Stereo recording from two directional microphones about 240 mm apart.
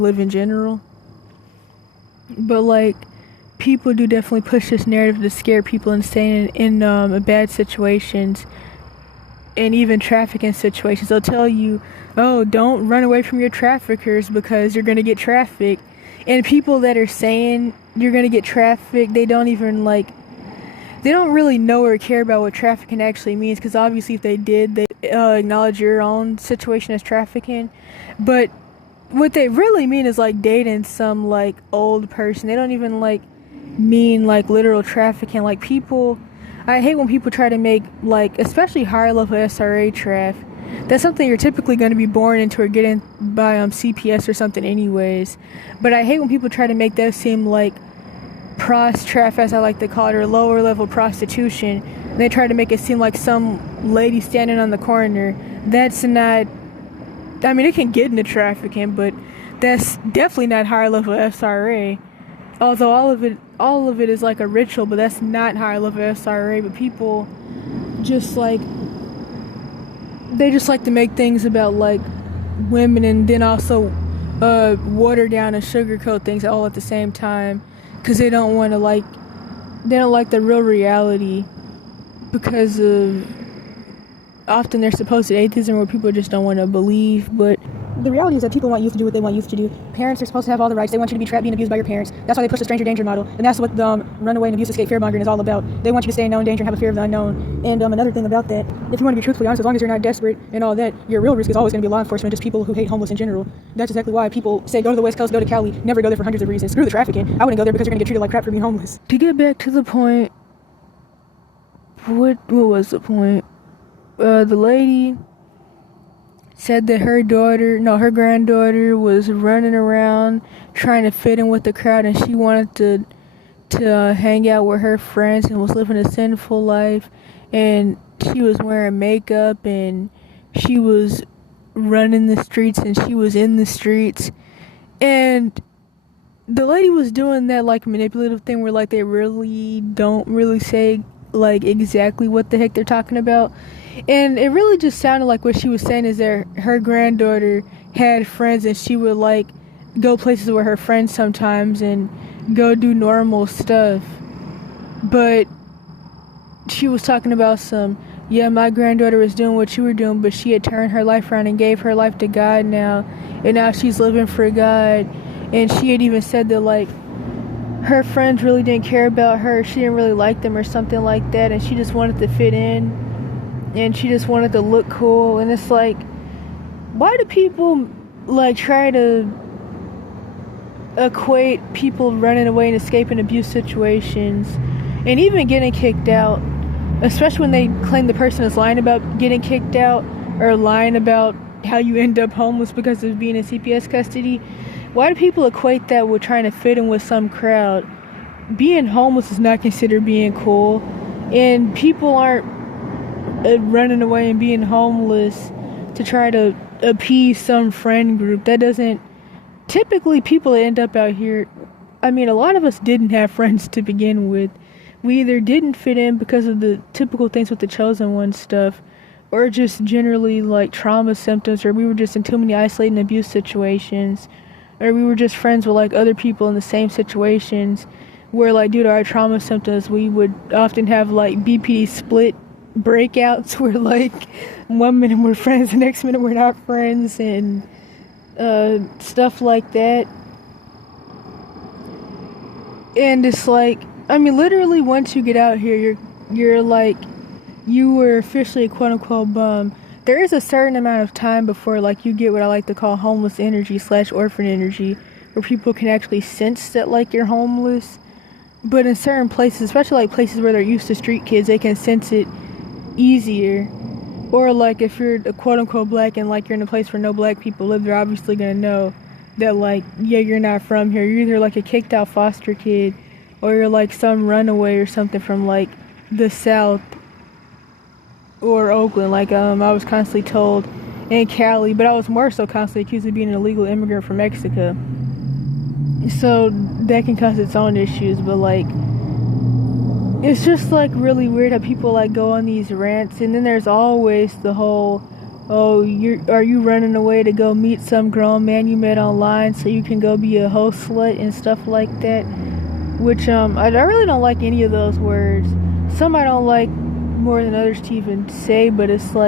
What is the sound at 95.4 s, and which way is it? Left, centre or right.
Speech, centre.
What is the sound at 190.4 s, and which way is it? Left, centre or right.
Speech, left.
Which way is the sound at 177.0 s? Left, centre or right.
Left.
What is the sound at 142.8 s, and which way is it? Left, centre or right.
Speech, left.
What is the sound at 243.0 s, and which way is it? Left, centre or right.
Speech, left.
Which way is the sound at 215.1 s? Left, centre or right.
Left.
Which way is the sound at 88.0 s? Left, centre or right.
Left.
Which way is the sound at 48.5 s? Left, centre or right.
Left.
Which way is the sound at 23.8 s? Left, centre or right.
Left.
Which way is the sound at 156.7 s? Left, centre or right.
Left.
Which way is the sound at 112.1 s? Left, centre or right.
Left.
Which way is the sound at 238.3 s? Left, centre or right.
Left.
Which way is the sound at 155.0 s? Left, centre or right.
Left.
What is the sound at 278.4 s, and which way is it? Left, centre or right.
Speech, left.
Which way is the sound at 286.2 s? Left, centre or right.
Left.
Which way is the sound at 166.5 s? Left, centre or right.
Left.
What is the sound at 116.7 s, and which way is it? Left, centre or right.
Speech, left.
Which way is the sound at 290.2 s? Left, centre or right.
Left.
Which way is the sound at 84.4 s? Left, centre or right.
Left.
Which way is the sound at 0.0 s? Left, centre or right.
Left.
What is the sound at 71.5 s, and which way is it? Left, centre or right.
Speech, left.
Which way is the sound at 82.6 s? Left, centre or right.
Left.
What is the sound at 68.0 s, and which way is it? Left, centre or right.
Speech, left.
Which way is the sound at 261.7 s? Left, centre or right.
Left.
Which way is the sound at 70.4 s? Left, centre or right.
Left.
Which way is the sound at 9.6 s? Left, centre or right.
Left.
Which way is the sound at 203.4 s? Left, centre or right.
Left.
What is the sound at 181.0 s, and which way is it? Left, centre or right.
Speech, left.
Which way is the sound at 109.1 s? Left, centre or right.
Left.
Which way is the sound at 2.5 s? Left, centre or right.
Left.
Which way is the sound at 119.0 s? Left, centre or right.
Left.